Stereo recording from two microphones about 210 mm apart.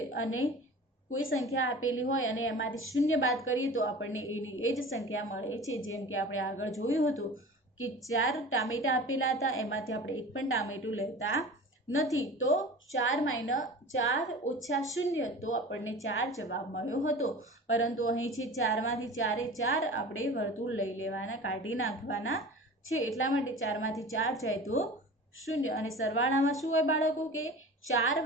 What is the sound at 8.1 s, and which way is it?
A woman's voice, 75° left (ahead or behind).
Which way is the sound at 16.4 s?
55° left (ahead or behind).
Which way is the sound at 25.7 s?
75° left (ahead or behind).